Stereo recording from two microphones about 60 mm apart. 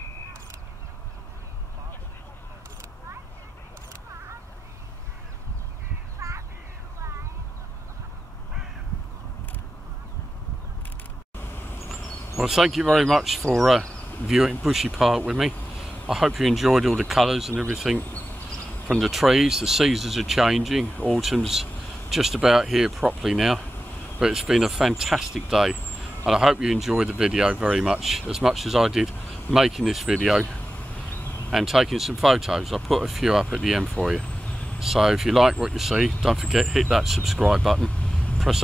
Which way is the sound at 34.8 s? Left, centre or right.
Centre.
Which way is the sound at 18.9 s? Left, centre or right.
Centre.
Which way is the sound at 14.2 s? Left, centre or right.
Centre.